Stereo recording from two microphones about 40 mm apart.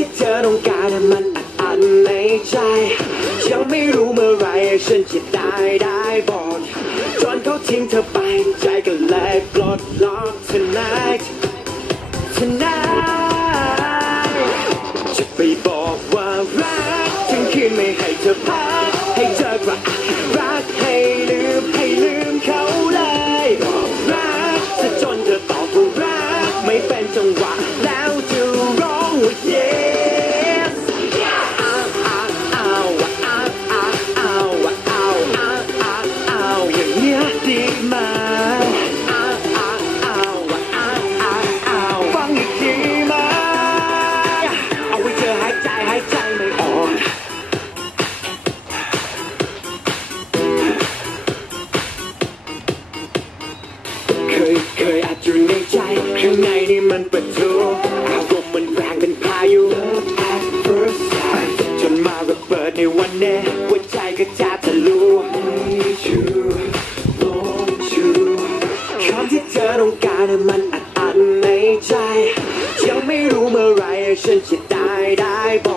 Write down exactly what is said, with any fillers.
เธอต้องการมันอัดอั้นในใจยังไม่รู้เมื่อไรฉันจะได้ได้บอกจนเขาทิ้งเธอไปใจก็เลยปลดล็อก tonight tonight จะไปบอกว่ารักทั้งคืนไม่ให้เธอพักให้เธอกระอักรักให้ลืมให้ลืมเขาเลยบอกรักจะจนเธอตอบว่ารักไม่เป็นจังหวะแล้วจะร้องว่า yes อ้าวอ้าวอ้าวอ้าวอ้าวอ้าวอ้าวอ้าวอ้าวอ้าวอย่างเนี้ยดีไหมอ้าวอ้าวอ้าวอ้าวอ้าวอ้าวฟังอีกทีไหมเอาไว้เธอหายใจหายใจไม่ออกเคยเคยอาจจะในใจข้างในนี่มันปะทุอารมณ์มันแรงเป็นพายุ Love at first sight จนมาระเบิดในวันนี้หัวใจก็จะทะลุ Need you want you คำที่เธอต้องการมันอัดอั้นในใจยังไม่รู้เมื่อไรฉันจะได้ได้บอก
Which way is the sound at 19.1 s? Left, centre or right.
Left.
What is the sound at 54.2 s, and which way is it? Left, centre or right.
Music, left.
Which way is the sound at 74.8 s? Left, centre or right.
Centre.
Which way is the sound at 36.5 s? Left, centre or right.
Left.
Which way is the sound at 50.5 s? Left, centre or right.
Left.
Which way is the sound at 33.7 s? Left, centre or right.
Left.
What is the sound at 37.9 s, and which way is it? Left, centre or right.
Music, left.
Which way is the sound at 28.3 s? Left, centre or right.
Left.